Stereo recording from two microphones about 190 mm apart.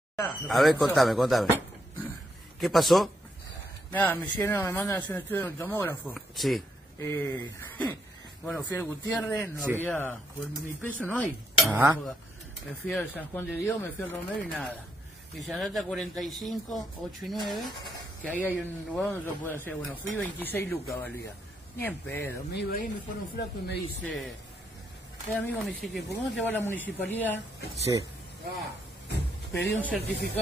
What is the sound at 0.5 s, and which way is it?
Speech, centre (ahead or behind).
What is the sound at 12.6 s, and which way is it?
Speech, 10° left (ahead or behind).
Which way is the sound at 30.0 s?
60° left (ahead or behind).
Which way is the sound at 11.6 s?
10° right (ahead or behind).